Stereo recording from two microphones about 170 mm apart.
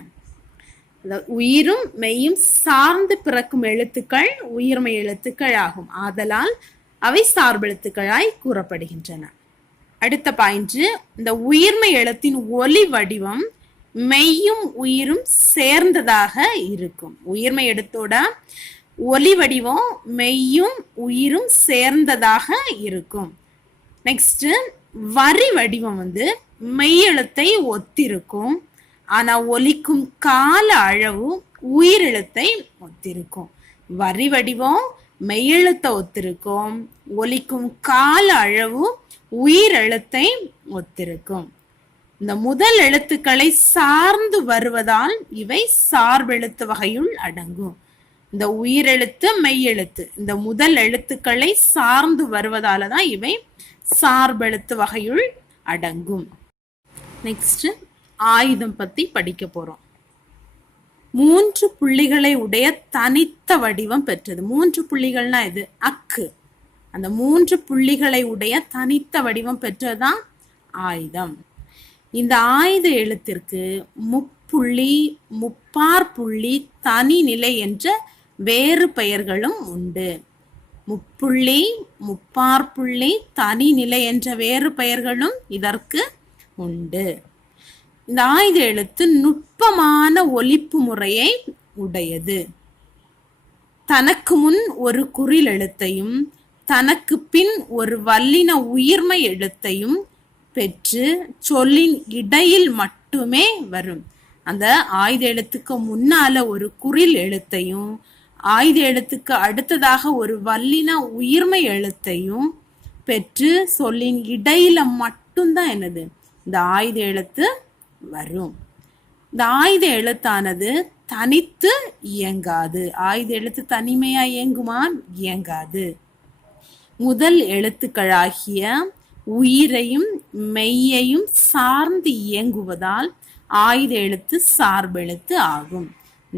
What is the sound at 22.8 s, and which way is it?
A woman's voice, centre (ahead or behind).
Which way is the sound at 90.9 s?
Centre (ahead or behind).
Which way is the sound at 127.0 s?
Centre (ahead or behind).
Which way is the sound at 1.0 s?
5° right (ahead or behind).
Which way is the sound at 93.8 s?
Centre (ahead or behind).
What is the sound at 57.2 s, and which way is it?
Speech, centre (ahead or behind).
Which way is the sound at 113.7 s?
Centre (ahead or behind).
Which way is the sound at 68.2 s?
Centre (ahead or behind).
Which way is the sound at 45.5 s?
Centre (ahead or behind).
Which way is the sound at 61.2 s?
Centre (ahead or behind).